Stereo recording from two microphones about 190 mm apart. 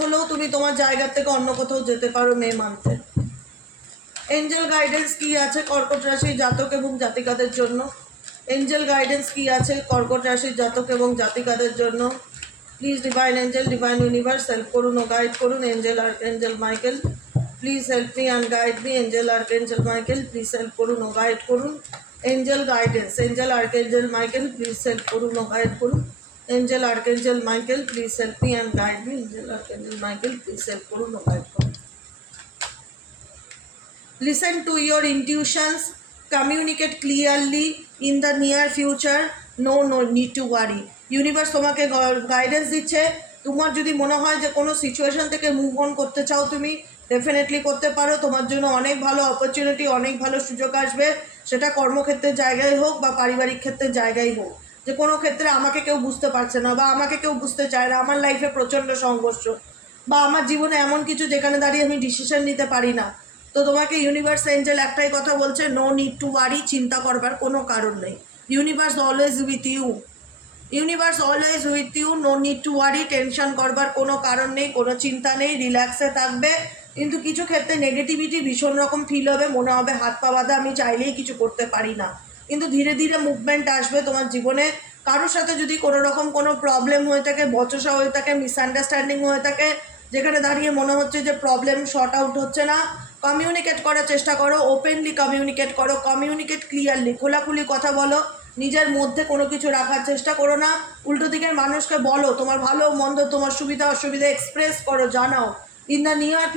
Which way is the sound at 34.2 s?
55° right (ahead or behind).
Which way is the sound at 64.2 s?
50° right (ahead or behind).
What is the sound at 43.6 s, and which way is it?
A woman's voice, 50° right (ahead or behind).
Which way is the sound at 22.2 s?
55° right (ahead or behind).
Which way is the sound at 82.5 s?
50° right (ahead or behind).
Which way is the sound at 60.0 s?
50° right (ahead or behind).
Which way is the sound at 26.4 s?
55° right (ahead or behind).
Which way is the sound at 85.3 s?
55° right (ahead or behind).